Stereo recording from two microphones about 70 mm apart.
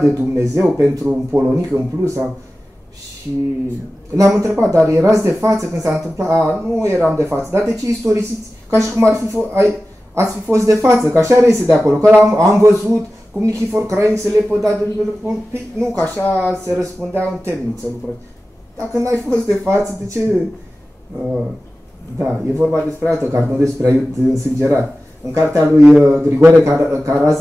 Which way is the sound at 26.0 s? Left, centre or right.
Right.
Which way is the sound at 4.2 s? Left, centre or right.
Right.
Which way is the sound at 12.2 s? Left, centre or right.
Right.